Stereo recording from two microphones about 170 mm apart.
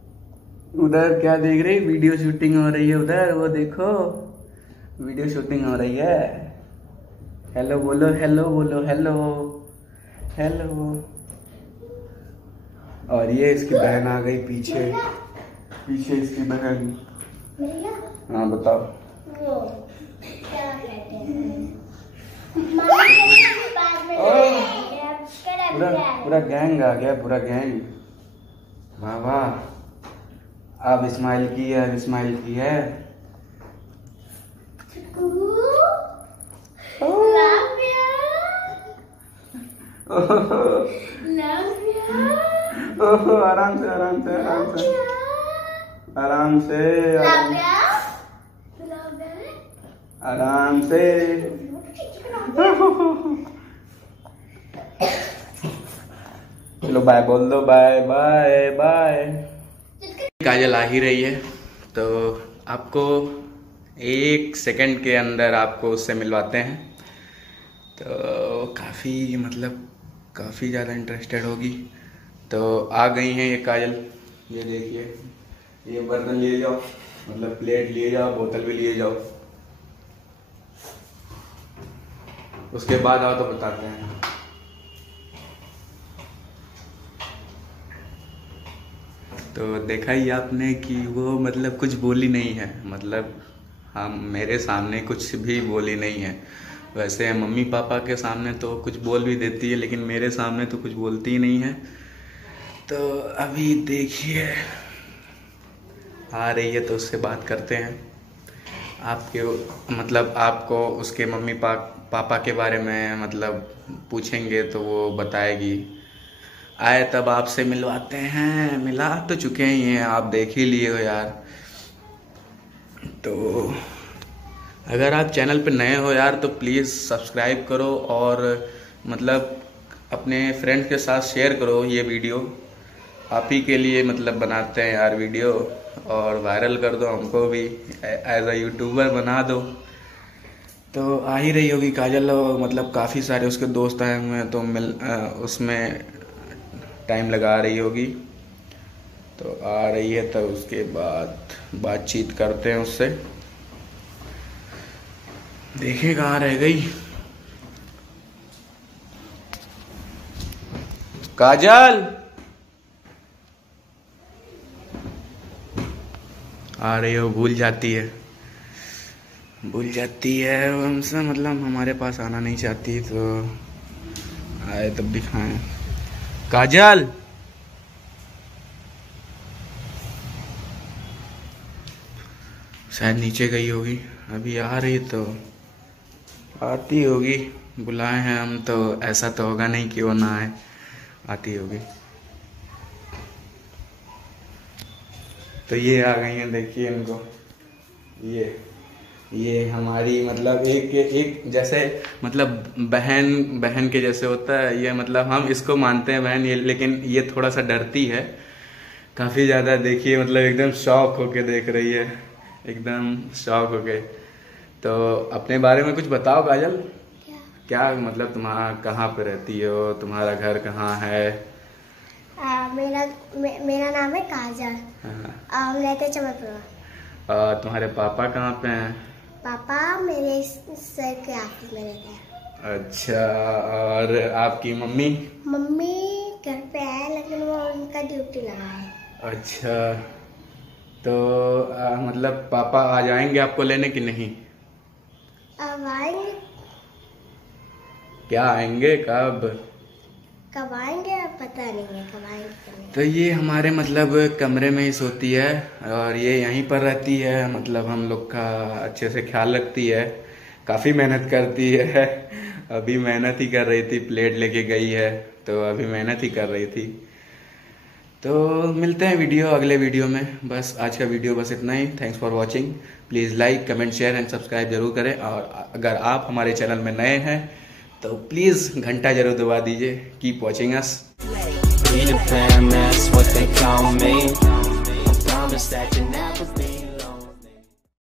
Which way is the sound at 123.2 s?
Centre (ahead or behind).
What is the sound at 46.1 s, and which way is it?
Speech, 5° left (ahead or behind).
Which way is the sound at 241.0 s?
15° right (ahead or behind).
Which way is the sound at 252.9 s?
Centre (ahead or behind).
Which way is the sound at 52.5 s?
Centre (ahead or behind).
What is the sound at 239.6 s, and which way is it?
Mantra, 15° right (ahead or behind).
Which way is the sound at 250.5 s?
20° left (ahead or behind).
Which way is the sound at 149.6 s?
Centre (ahead or behind).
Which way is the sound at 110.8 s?
Centre (ahead or behind).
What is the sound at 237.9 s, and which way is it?
A child's voice, 20° left (ahead or behind).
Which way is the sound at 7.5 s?
Centre (ahead or behind).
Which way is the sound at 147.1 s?
10° left (ahead or behind).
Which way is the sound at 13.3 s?
15° left (ahead or behind).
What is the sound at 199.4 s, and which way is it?
Speech, 35° right (ahead or behind).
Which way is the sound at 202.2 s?
10° right (ahead or behind).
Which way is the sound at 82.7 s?
20° right (ahead or behind).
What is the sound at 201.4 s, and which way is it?
Speech, 20° right (ahead or behind).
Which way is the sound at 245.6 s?
20° left (ahead or behind).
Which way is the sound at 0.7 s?
Centre (ahead or behind).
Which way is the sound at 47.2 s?
20° right (ahead or behind).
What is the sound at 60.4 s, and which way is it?
Speech, centre (ahead or behind).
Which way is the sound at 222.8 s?
10° left (ahead or behind).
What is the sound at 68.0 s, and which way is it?
Speech, 5° right (ahead or behind).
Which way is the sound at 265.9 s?
5° right (ahead or behind).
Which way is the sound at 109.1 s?
Centre (ahead or behind).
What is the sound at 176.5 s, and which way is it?
Speech, 5° left (ahead or behind).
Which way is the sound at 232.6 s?
15° right (ahead or behind).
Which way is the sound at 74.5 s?
20° right (ahead or behind).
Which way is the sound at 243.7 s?
5° right (ahead or behind).